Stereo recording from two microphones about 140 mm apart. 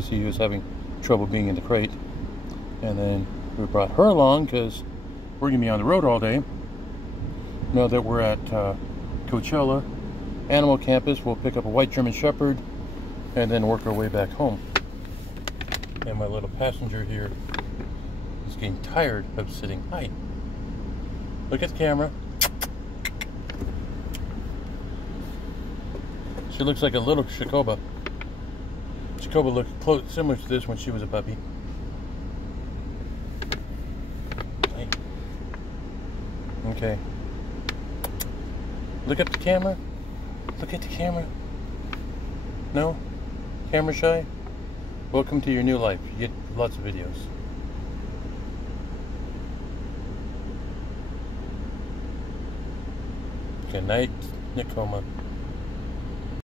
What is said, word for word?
See, he was having trouble being in the crate. And then we brought her along because we're going to be on the road all day. Now that we're at uh, Coachella Animal Campus, we'll pick up a white German Shepherd and then work our way back home. And my little passenger here is getting tired of sitting. Hi. Look at the camera. She looks like a little Shakoba. Shakoba looked close, similar to this when she was a puppy. Hey. Okay. Look at the camera. Look at the camera. No? Camera shy? Welcome to your new life. You get lots of videos. Good night, Nicoma.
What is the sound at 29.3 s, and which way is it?
Speech, 50° left (ahead or behind).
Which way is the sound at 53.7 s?
35° left (ahead or behind).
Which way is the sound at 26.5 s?
35° left (ahead or behind).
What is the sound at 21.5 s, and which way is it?
Speech, 50° left (ahead or behind).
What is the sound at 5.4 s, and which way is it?
Speech, 20° left (ahead or behind).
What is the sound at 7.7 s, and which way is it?
Speech, 25° left (ahead or behind).